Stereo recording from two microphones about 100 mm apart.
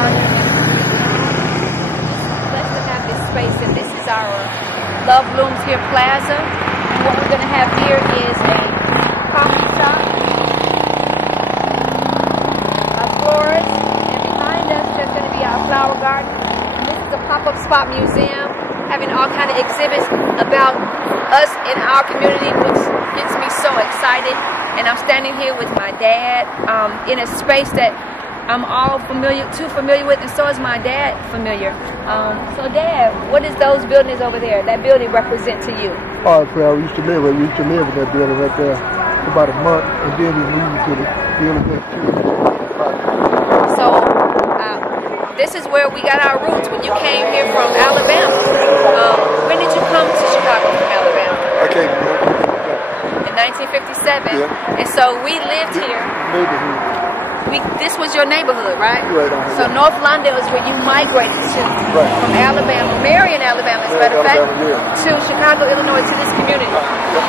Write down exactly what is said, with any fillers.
Let's look at this space, and this is our Love Blooms here plaza. And what we're going to have here is a coffee shop, a florist, and behind us there's going to be our flower garden. And this is a pop-up spot museum, having all kind of exhibits about us in our community, which gets me so excited. And I'm standing here with my dad um, in a space that I'm all familiar, too familiar with, and so is my dad familiar. Um, so Dad, what is those buildings over there, that building represent to you? Oh, well, we used to live, we used to live in that building right there for about a month, and then we moved to the building next to it. So, uh, this is where we got our roots when you came here from Alabama. Um, when did you come to Chicago from Alabama? I came in nineteen fifty-seven. Yeah. And so we lived here. Neighborhood. We, this was your neighborhood, right? Right on. So North Lawndale is where you migrated to, right, from Alabama, Marion, Alabama, as a matter of fact, yeah, to Chicago, Illinois, to this community.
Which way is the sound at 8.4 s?
20° right (ahead or behind).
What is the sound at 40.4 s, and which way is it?
Speech, 50° left (ahead or behind).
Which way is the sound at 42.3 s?
15° left (ahead or behind).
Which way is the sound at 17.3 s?
20° left (ahead or behind).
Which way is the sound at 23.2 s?
10° right (ahead or behind).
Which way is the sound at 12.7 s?
20° left (ahead or behind).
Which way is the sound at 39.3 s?
20° left (ahead or behind).